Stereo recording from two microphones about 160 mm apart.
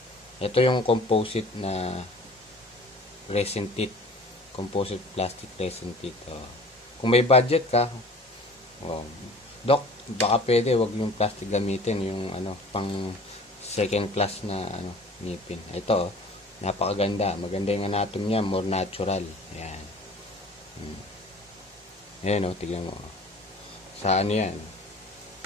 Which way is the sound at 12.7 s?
35° left (ahead or behind).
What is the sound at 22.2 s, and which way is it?
Speech, 45° left (ahead or behind).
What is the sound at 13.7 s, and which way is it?
A man's voice, 45° left (ahead or behind).